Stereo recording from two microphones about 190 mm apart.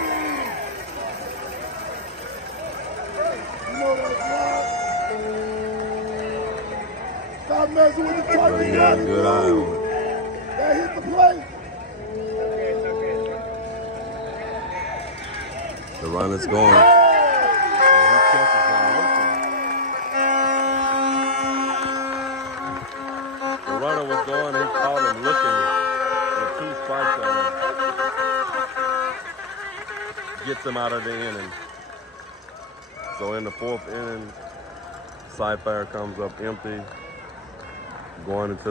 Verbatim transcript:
Stop messing with the target. He got a good eye on it. That hit the plate. The run is going. Hey! He catches him looking. The runner was going, he caught him looking. And two spikes on him. Gets him out of the inning. So in the fourth inning, Cy-Fair comes up empty, going into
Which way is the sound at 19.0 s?
40° right (ahead or behind).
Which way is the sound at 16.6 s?
55° right (ahead or behind).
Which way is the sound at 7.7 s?
45° right (ahead or behind).